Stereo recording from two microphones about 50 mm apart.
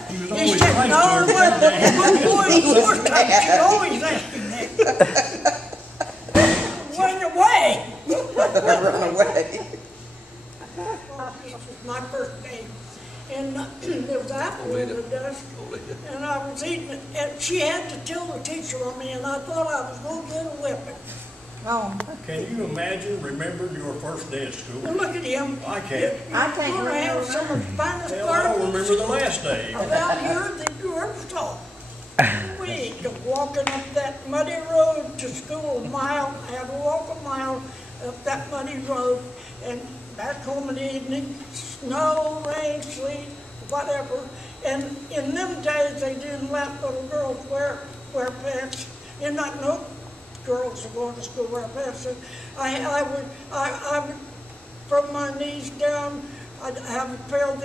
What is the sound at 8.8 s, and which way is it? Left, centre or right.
Speech, right.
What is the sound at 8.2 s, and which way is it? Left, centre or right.
Snicker, centre.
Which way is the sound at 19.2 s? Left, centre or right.
Centre.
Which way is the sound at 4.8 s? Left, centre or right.
Centre.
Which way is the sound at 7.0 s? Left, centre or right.
Centre.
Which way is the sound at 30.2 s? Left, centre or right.
Centre.